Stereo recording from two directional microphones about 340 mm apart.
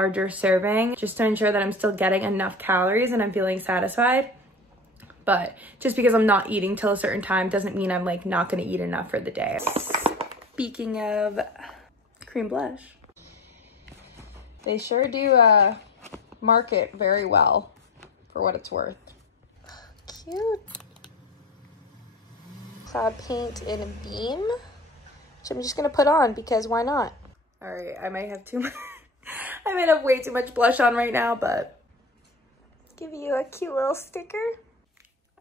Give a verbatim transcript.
larger serving just to ensure that I'm still getting enough calories and I'm feeling satisfied. But just because I'm not eating till a certain time doesn't mean I'm like not gonna eat enough for the day. Speaking of cream blush, they sure do uh, market very well for what it's worth. Cute. Cloud paint in a beam, which I'm just gonna put on because why not? All right, I might have too much, I might have way too much blush on right now, but give you a cute little sticker.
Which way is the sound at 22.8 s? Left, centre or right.
Centre.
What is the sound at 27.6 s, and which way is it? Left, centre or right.
Speech, centre.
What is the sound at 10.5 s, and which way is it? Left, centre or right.
A woman's voice, centre.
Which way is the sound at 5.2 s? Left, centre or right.
Centre.